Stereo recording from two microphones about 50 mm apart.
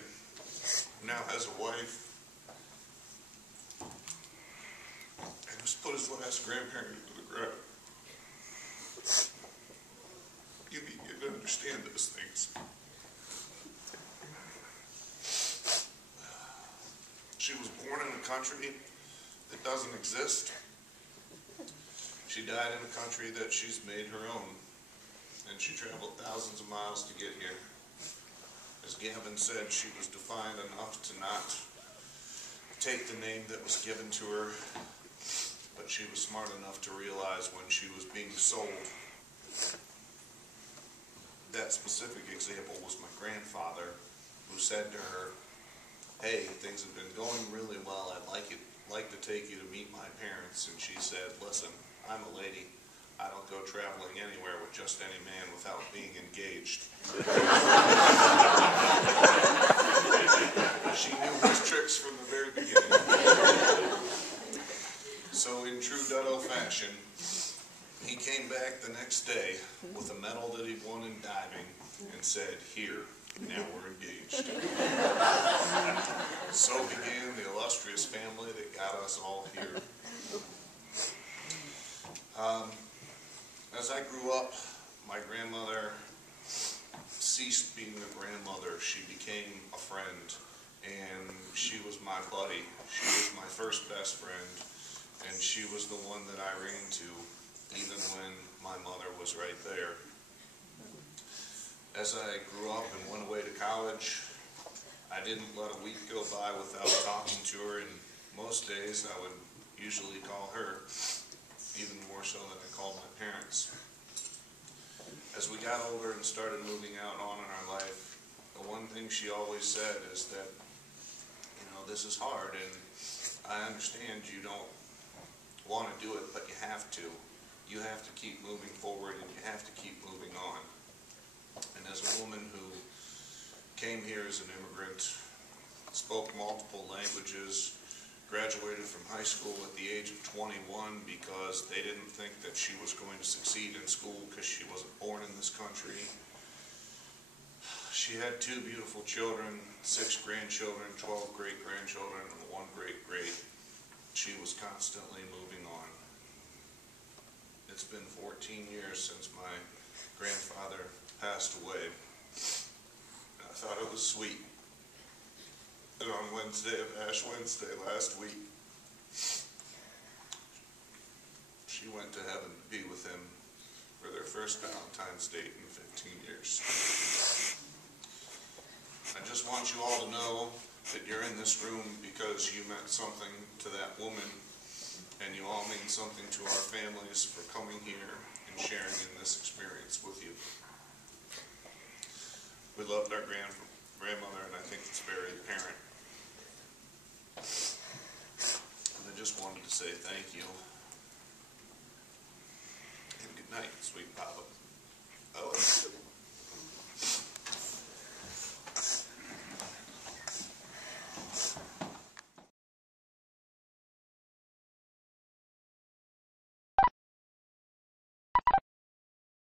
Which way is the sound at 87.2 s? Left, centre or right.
Centre.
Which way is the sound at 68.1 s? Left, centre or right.
Centre.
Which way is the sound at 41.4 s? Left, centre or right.
Centre.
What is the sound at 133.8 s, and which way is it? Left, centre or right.
Speech, centre.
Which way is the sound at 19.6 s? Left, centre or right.
Centre.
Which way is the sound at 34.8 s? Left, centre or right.
Centre.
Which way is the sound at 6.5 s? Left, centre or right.
Centre.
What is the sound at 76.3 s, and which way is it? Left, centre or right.
A man's voice, centre.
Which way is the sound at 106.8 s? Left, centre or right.
Right.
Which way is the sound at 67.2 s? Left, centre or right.
Centre.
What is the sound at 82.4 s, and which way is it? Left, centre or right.
Speech, centre.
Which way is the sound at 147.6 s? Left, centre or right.
Centre.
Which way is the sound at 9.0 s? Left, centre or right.
Left.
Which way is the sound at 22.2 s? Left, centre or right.
Centre.